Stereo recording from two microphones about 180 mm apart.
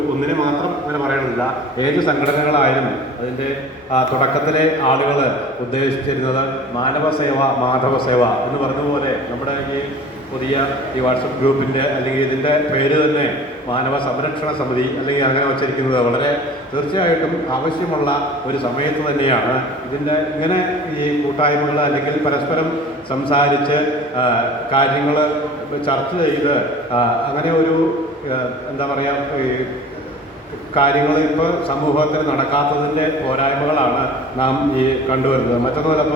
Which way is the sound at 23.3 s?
30° left (ahead or behind).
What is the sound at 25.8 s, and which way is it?
A man's voice, 30° left (ahead or behind).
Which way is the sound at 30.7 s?
30° left (ahead or behind).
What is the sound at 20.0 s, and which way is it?
A man's voice, 30° left (ahead or behind).